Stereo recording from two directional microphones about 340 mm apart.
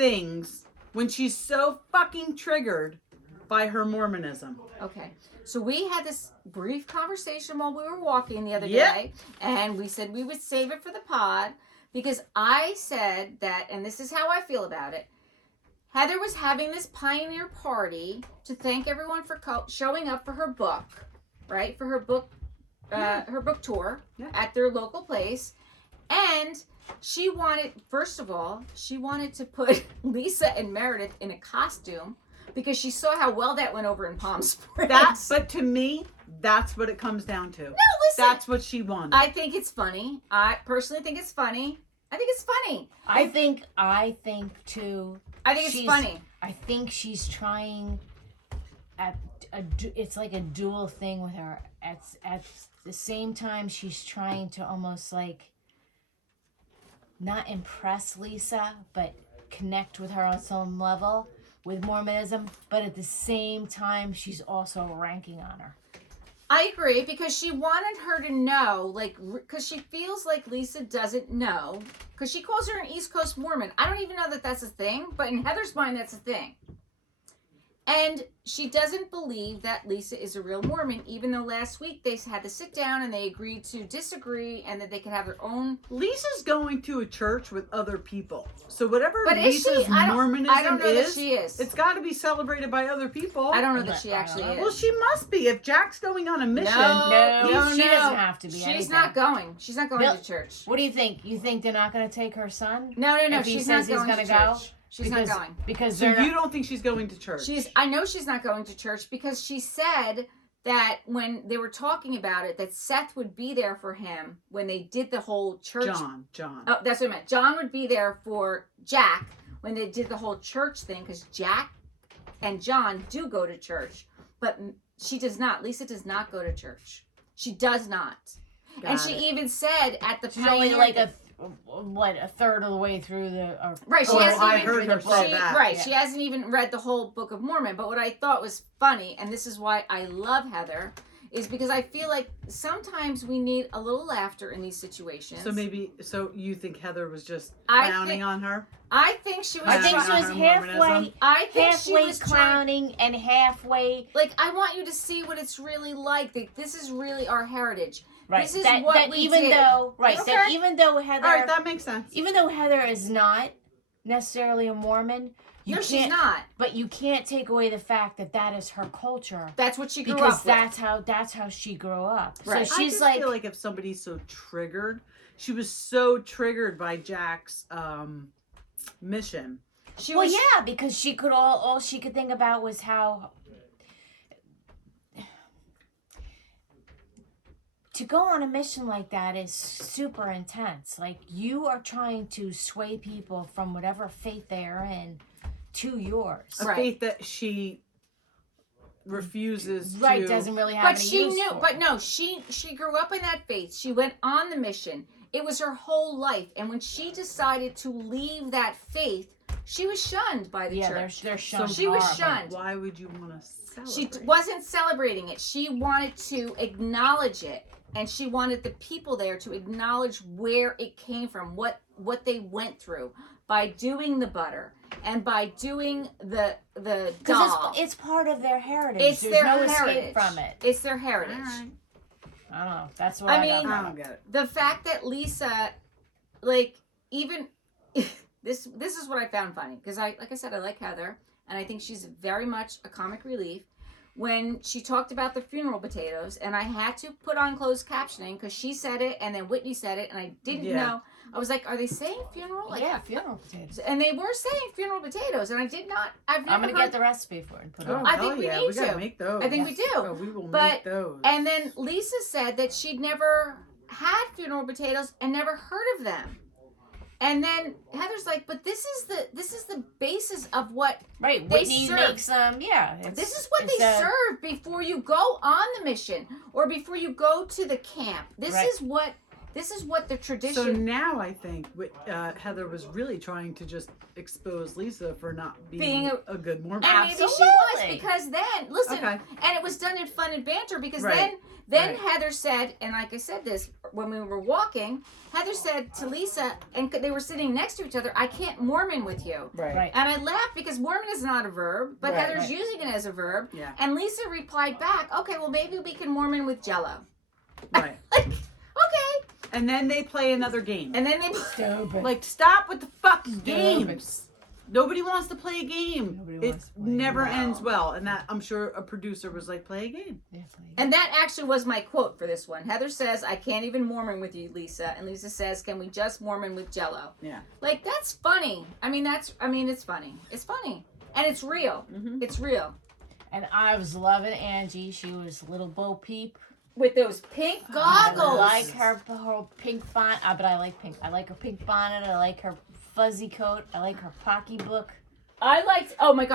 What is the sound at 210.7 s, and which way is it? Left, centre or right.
A woman's voice, right.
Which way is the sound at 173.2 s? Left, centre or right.
Centre.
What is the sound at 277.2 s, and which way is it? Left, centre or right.
A woman's voice, centre.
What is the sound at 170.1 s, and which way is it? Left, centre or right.
Speech, right.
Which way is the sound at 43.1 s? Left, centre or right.
Right.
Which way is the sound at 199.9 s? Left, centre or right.
Right.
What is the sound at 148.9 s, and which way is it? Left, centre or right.
A woman's voice, centre.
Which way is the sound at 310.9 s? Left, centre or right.
Centre.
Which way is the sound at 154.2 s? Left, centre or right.
Centre.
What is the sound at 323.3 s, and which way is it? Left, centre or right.
A woman's voice, centre.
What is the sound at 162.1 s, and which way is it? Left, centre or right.
Speech, right.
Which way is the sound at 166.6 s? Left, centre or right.
Right.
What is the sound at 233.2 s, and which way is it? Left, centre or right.
Speech, centre.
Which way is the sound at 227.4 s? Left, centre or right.
Right.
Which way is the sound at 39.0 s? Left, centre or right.
Centre.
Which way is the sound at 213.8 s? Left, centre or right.
Centre.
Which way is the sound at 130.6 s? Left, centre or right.
Right.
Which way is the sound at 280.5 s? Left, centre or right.
Centre.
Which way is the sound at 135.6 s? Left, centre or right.
Centre.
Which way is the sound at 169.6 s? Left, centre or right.
Centre.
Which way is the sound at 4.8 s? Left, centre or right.
Centre.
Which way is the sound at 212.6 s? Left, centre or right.
Centre.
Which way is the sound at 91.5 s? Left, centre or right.
Centre.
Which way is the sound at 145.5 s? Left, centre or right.
Centre.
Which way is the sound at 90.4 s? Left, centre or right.
Centre.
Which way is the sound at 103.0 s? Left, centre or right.
Centre.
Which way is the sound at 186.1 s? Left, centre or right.
Right.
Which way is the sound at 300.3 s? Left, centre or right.
Centre.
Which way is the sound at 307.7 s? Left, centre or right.
Centre.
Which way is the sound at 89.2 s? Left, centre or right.
Centre.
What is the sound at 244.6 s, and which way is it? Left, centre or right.
Speech, centre.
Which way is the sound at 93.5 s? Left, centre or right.
Centre.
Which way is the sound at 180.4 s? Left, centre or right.
Right.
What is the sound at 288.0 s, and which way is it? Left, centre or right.
A woman's voice, centre.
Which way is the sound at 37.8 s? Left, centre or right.
Centre.